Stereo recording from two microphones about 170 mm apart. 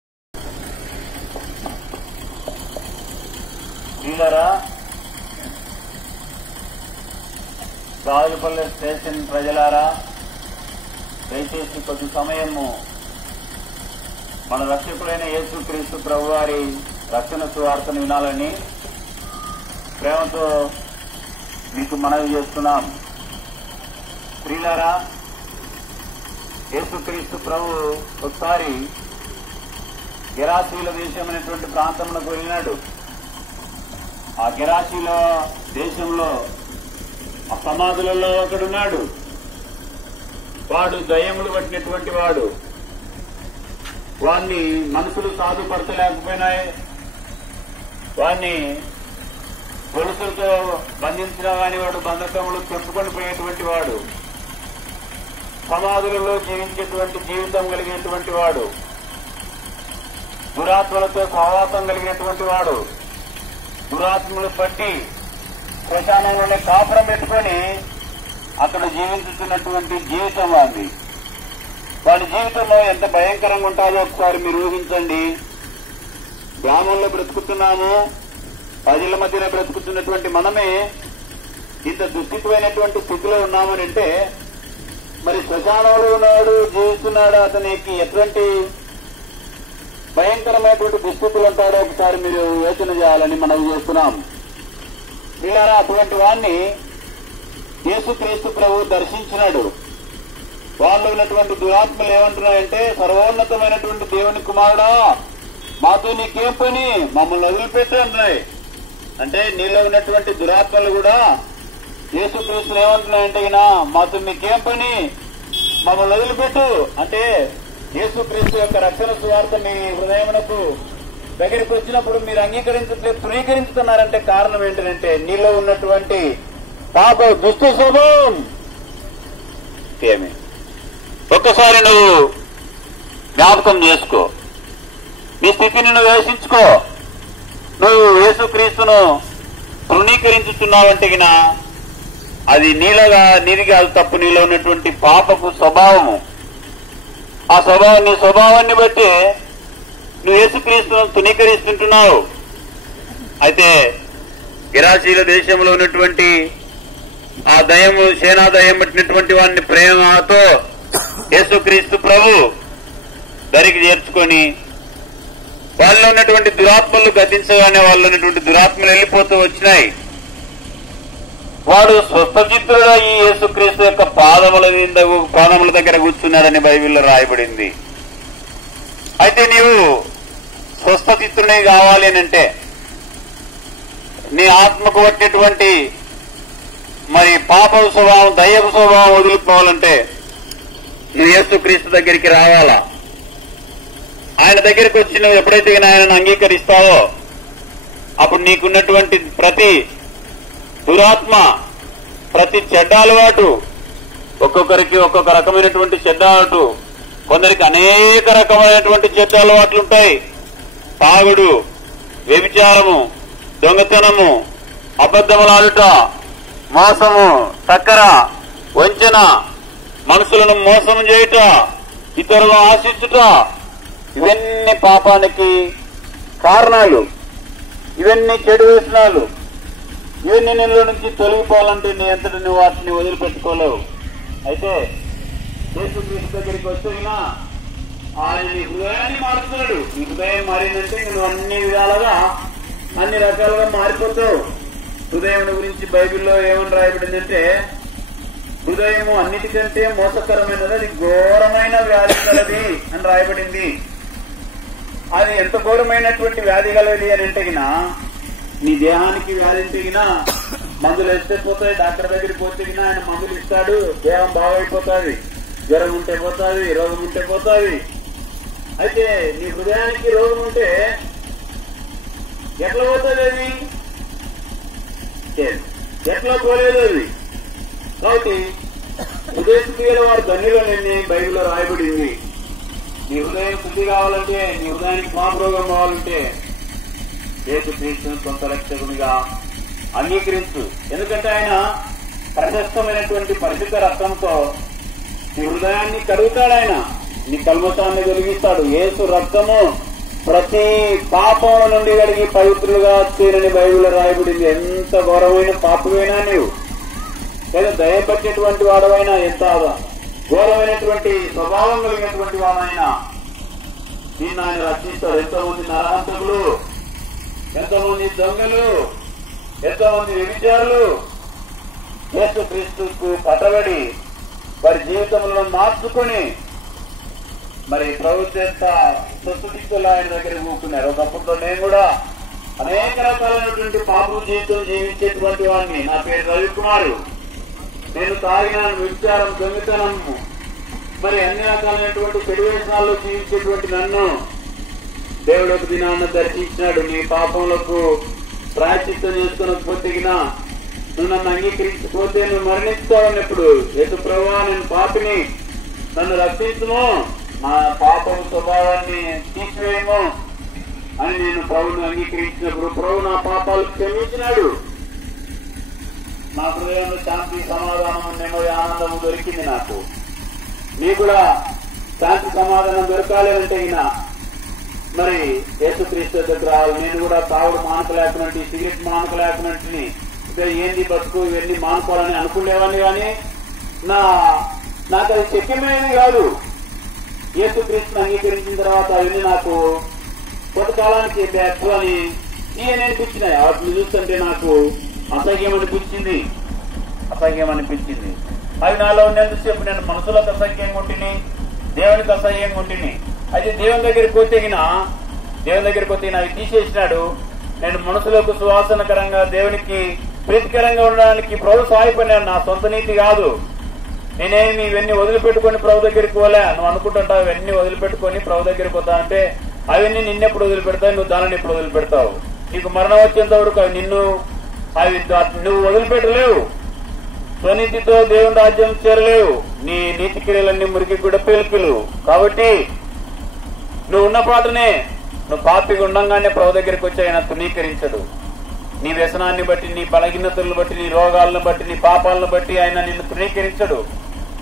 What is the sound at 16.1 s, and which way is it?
Speech, 5° left (ahead or behind).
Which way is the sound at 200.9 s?
40° left (ahead or behind).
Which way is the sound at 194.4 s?
60° left (ahead or behind).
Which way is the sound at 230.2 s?
25° right (ahead or behind).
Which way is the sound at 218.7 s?
25° left (ahead or behind).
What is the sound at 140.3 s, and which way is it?
A man's voice, 40° left (ahead or behind).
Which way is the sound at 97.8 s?
45° left (ahead or behind).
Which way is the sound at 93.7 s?
30° left (ahead or behind).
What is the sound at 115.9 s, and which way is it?
Speech, 50° left (ahead or behind).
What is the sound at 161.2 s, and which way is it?
A man's voice, 60° left (ahead or behind).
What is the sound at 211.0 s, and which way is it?
A man's voice, 45° left (ahead or behind).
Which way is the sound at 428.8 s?
Centre (ahead or behind).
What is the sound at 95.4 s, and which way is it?
Speech, 40° left (ahead or behind).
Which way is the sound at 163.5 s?
50° left (ahead or behind).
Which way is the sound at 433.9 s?
Centre (ahead or behind).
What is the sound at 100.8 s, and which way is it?
A man's voice, 40° left (ahead or behind).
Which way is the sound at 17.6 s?
5° left (ahead or behind).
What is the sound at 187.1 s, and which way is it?
A man's voice, 45° left (ahead or behind).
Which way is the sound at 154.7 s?
65° left (ahead or behind).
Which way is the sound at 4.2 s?
10° left (ahead or behind).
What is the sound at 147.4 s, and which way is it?
A man's voice, 30° left (ahead or behind).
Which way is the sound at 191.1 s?
70° left (ahead or behind).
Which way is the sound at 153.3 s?
45° left (ahead or behind).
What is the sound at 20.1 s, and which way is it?
Speech, 10° left (ahead or behind).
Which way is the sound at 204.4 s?
35° left (ahead or behind).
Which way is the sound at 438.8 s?
Centre (ahead or behind).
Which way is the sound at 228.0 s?
20° right (ahead or behind).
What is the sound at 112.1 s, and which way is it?
A man's voice, 40° left (ahead or behind).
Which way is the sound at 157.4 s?
80° left.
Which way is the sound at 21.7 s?
10° left (ahead or behind).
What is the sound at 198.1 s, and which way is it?
A man's voice, 40° left (ahead or behind).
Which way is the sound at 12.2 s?
10° left (ahead or behind).